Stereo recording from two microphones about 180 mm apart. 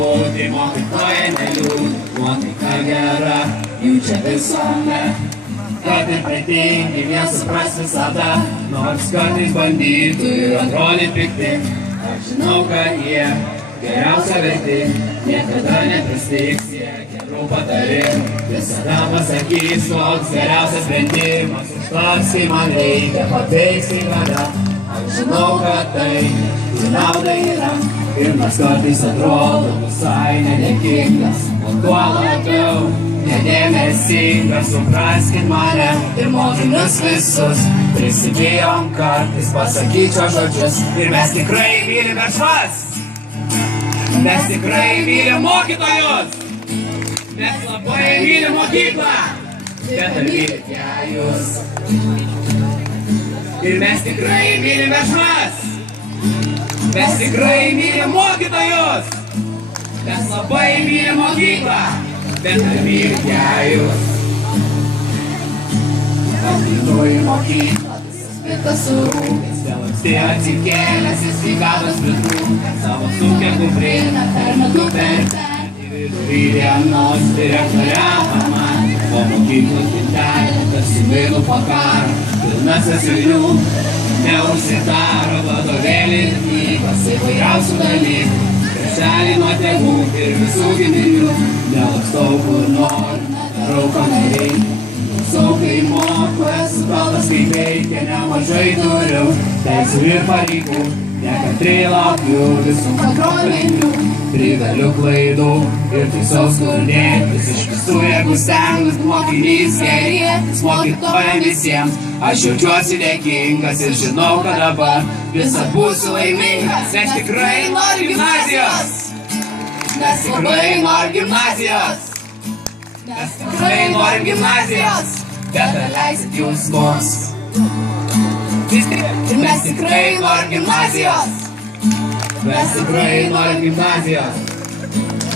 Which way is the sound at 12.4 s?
50° right (ahead or behind).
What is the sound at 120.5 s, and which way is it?
Music, centre (ahead or behind).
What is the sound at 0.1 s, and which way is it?
Music, 45° right (ahead or behind).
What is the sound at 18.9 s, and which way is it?
Music, 50° right (ahead or behind).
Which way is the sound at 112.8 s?
Centre (ahead or behind).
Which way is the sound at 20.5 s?
60° right (ahead or behind).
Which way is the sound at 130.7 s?
5° right (ahead or behind).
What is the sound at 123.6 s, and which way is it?
Music, centre (ahead or behind).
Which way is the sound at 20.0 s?
35° right (ahead or behind).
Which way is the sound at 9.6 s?
50° right (ahead or behind).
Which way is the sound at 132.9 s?
60° right (ahead or behind).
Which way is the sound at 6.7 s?
15° right (ahead or behind).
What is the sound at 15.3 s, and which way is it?
Music, 65° right (ahead or behind).